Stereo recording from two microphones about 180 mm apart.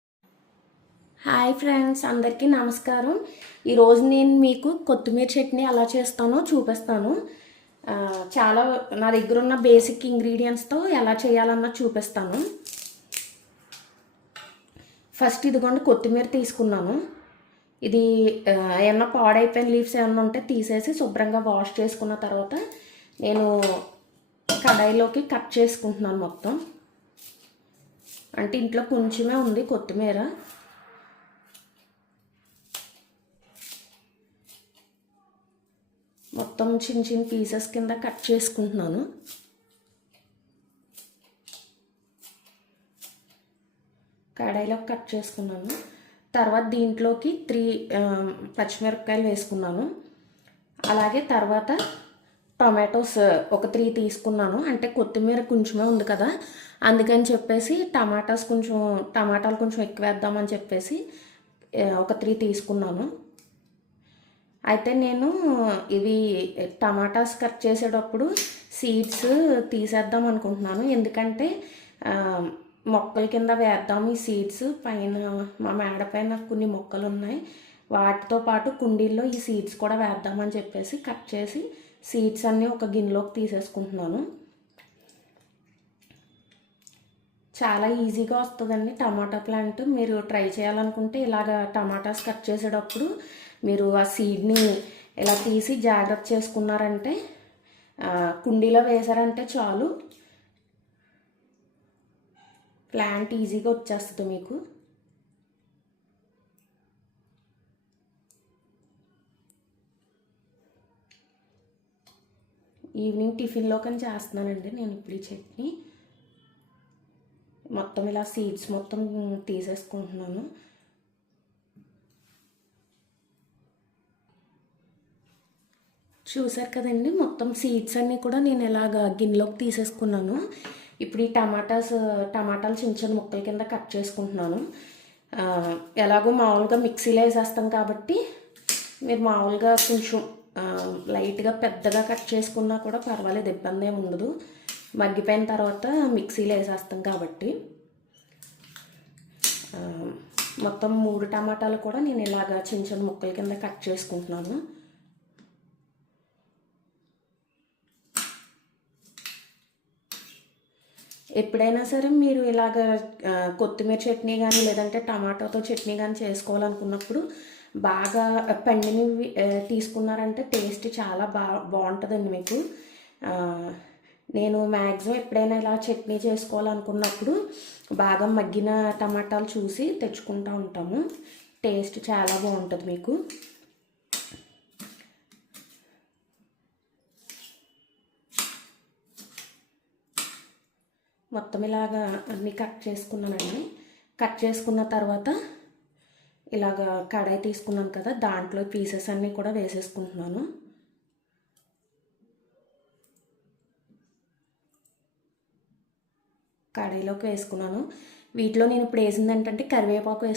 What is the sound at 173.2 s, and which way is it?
Speech, 60° left (ahead or behind).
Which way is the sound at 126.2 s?
75° left (ahead or behind).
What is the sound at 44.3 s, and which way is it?
Speech, 65° left (ahead or behind).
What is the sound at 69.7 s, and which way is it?
Speech, 60° left (ahead or behind).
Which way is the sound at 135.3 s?
60° left (ahead or behind).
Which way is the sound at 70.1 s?
60° left (ahead or behind).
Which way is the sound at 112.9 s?
60° left (ahead or behind).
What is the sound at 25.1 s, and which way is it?
Speech, 65° left (ahead or behind).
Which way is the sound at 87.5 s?
55° left (ahead or behind).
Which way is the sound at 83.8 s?
75° left (ahead or behind).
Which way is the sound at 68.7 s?
65° left (ahead or behind).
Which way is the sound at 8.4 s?
55° left (ahead or behind).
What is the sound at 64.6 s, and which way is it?
Speech, 65° left (ahead or behind).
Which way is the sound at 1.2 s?
70° left (ahead or behind).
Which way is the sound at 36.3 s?
60° left (ahead or behind).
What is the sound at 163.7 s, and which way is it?
Speech, 60° left (ahead or behind).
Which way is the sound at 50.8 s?
65° left (ahead or behind).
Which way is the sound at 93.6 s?
60° left (ahead or behind).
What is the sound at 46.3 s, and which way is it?
Speech, 65° left (ahead or behind).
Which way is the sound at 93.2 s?
55° left (ahead or behind).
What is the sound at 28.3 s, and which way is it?
Speech, 60° left (ahead or behind).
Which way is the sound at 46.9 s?
65° left (ahead or behind).